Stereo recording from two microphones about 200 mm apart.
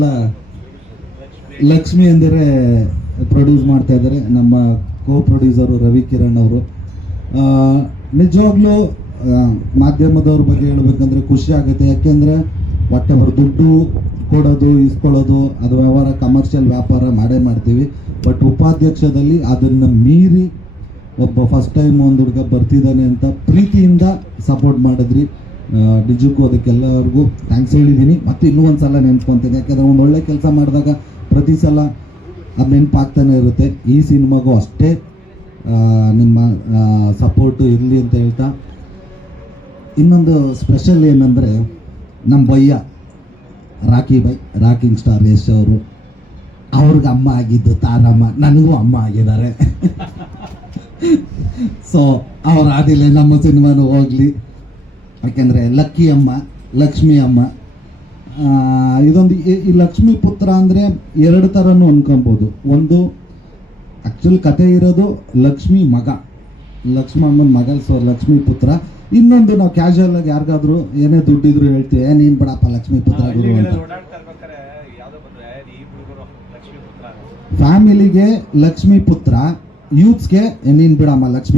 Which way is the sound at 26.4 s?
50° left (ahead or behind).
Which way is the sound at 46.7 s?
50° left (ahead or behind).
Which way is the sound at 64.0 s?
55° left (ahead or behind).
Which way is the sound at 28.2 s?
55° left (ahead or behind).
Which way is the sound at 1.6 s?
55° left (ahead or behind).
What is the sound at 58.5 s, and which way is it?
Speech, 50° left (ahead or behind).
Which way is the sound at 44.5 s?
55° left (ahead or behind).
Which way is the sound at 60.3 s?
55° left (ahead or behind).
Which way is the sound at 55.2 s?
55° left (ahead or behind).